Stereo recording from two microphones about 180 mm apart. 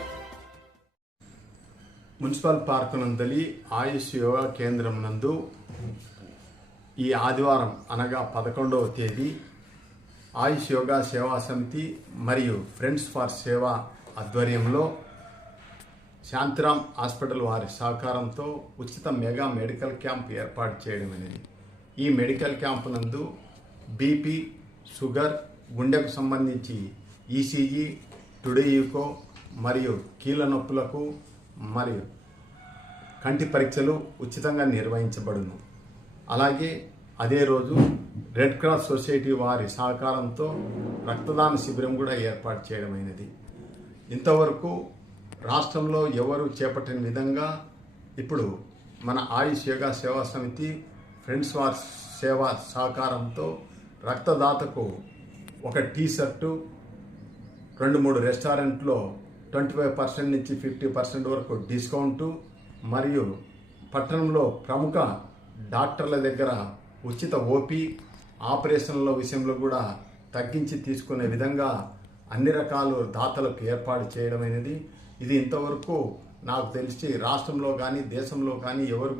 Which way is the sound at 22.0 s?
10° right (ahead or behind).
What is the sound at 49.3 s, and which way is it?
Speech, 20° right (ahead or behind).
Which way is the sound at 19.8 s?
10° right (ahead or behind).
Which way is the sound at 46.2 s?
20° right (ahead or behind).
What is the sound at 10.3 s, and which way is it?
Speech, 5° right (ahead or behind).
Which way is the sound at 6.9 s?
Centre (ahead or behind).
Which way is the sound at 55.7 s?
15° right (ahead or behind).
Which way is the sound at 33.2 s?
15° right (ahead or behind).